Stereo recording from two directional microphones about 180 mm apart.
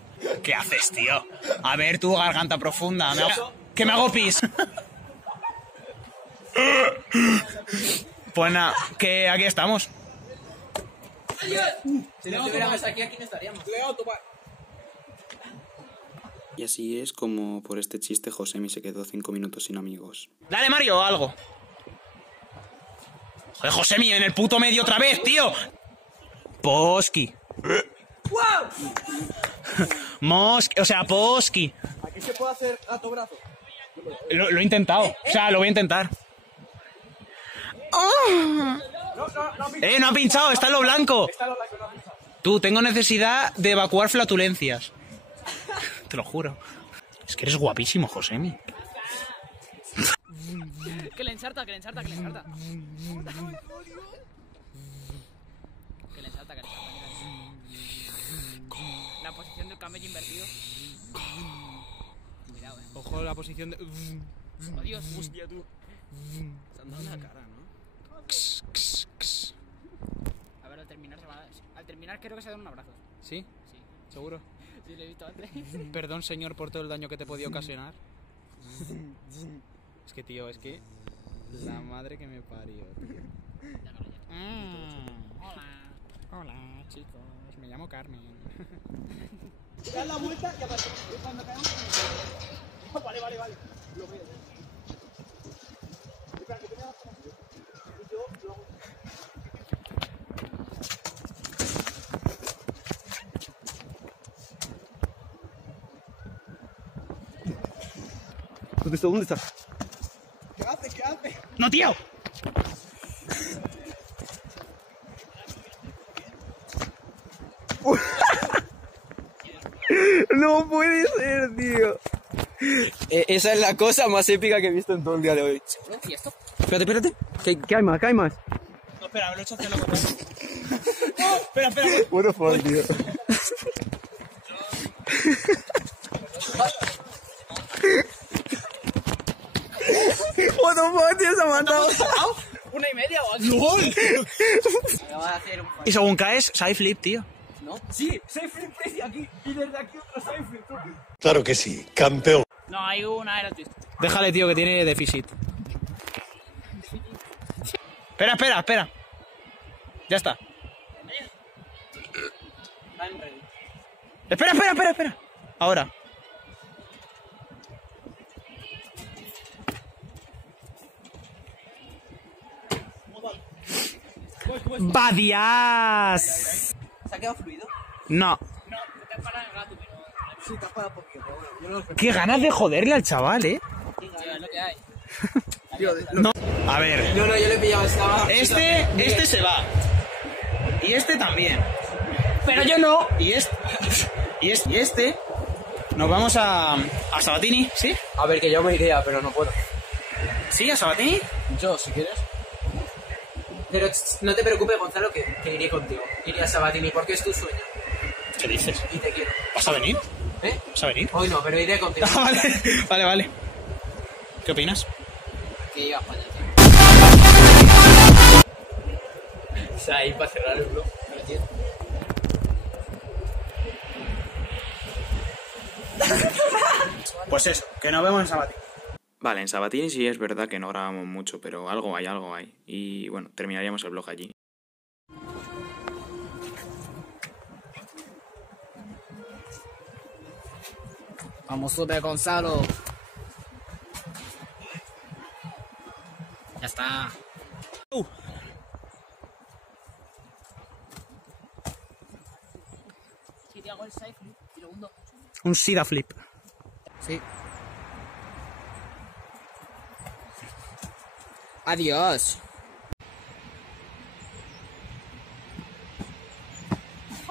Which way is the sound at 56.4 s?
15° left (ahead or behind).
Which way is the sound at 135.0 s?
5° left (ahead or behind).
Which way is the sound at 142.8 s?
50° left (ahead or behind).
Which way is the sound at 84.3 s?
20° left (ahead or behind).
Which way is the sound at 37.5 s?
10° left (ahead or behind).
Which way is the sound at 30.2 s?
15° left (ahead or behind).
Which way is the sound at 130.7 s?
55° right (ahead or behind).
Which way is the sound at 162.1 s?
25° left (ahead or behind).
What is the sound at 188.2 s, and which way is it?
A man's voice, 15° left (ahead or behind).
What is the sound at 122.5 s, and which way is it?
Speech, 10° left (ahead or behind).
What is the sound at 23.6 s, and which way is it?
A man's voice, 10° left (ahead or behind).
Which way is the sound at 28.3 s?
25° right (ahead or behind).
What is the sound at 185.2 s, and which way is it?
A man's voice, 10° left (ahead or behind).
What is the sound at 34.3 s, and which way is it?
A man's voice, 15° right (ahead or behind).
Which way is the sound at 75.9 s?
20° left (ahead or behind).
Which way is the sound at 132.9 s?
25° left (ahead or behind).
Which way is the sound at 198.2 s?
20° left (ahead or behind).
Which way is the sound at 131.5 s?
50° right (ahead or behind).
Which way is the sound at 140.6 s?
15° left (ahead or behind).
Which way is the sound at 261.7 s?
15° left (ahead or behind).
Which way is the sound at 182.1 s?
Centre (ahead or behind).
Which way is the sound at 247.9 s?
25° left (ahead or behind).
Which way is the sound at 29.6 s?
15° left (ahead or behind).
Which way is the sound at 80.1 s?
20° left (ahead or behind).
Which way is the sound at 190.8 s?
15° left (ahead or behind).